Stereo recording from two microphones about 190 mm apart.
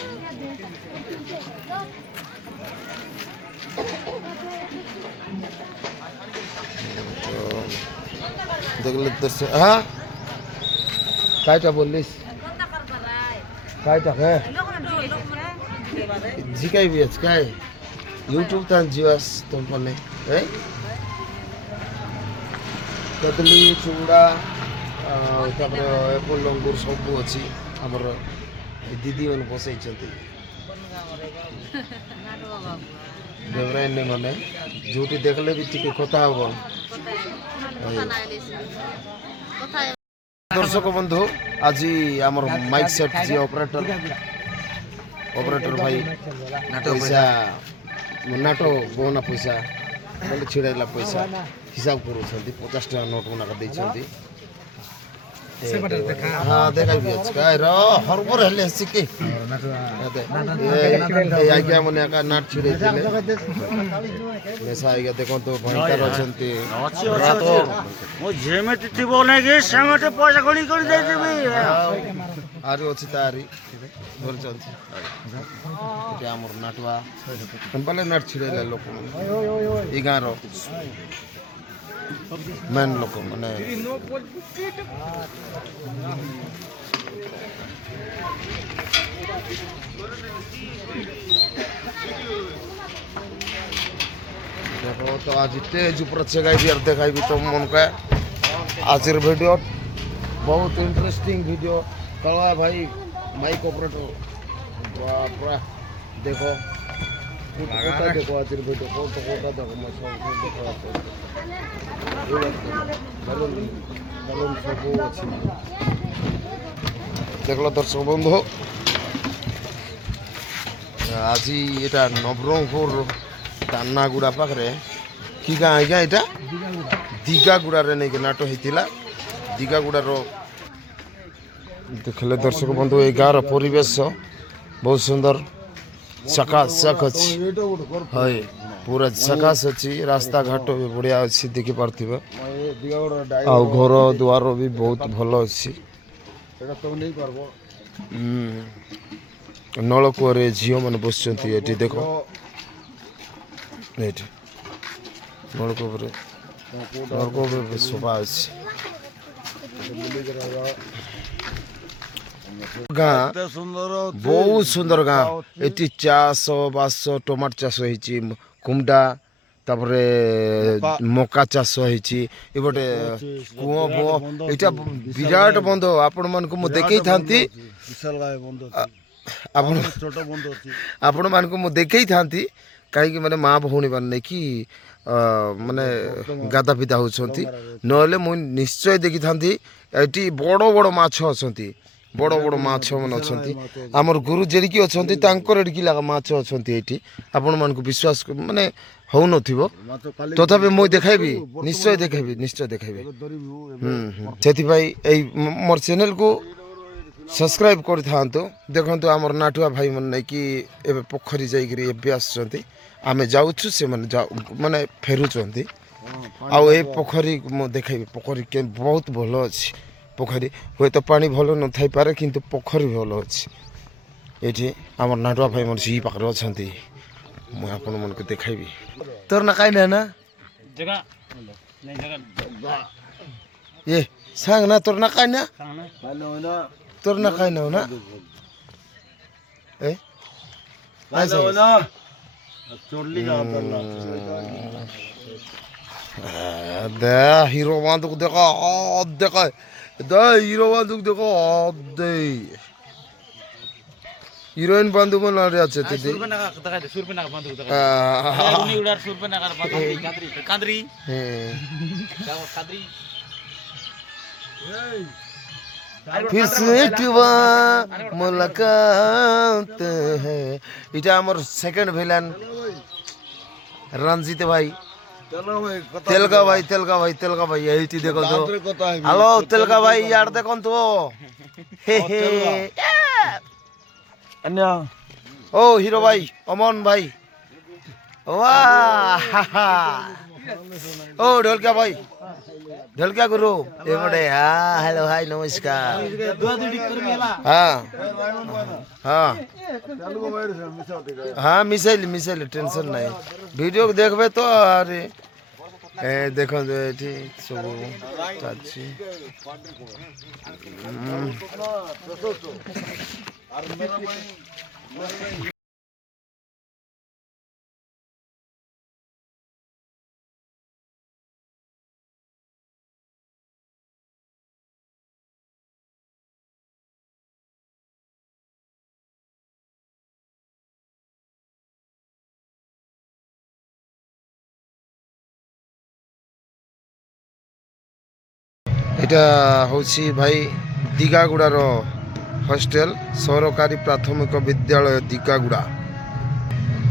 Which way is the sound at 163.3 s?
30° right (ahead or behind).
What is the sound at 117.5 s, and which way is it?
Speech, 5° left (ahead or behind).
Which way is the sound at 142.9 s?
60° left (ahead or behind).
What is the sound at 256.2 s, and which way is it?
A man's voice, 25° right (ahead or behind).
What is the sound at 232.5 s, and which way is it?
Speech, 55° left (ahead or behind).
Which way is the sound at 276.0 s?
10° left (ahead or behind).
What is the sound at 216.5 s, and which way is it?
A man's voice, centre (ahead or behind).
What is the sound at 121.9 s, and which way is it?
Speech, 25° left (ahead or behind).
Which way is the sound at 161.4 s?
5° left (ahead or behind).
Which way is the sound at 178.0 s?
45° left (ahead or behind).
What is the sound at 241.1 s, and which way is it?
Speech, 60° left (ahead or behind).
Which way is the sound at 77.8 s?
40° left (ahead or behind).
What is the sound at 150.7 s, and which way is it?
Speech, 5° left (ahead or behind).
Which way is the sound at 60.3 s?
55° left (ahead or behind).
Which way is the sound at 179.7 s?
10° left (ahead or behind).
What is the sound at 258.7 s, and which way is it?
A man's voice, 45° right (ahead or behind).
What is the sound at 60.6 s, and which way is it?
A man's voice, 40° left (ahead or behind).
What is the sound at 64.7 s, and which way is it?
A man's voice, 45° left (ahead or behind).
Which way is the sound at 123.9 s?
15° left (ahead or behind).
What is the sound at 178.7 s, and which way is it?
Wild animals, 15° left (ahead or behind).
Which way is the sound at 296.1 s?
25° left (ahead or behind).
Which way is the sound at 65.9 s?
30° left (ahead or behind).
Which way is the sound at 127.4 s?
5° left (ahead or behind).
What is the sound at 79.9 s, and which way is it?
A man's voice, 25° left (ahead or behind).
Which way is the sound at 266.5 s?
5° left (ahead or behind).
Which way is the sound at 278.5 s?
50° right (ahead or behind).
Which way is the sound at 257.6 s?
5° left (ahead or behind).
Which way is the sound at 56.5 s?
30° left (ahead or behind).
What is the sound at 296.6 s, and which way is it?
A man's voice, 45° left (ahead or behind).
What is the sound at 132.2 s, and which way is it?
Speech, 15° right (ahead or behind).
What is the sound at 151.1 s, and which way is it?
Speech, 15° right (ahead or behind).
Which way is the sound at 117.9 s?
20° left (ahead or behind).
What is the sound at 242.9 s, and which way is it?
Speech, 65° left (ahead or behind).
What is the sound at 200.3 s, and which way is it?
A man's voice, centre (ahead or behind).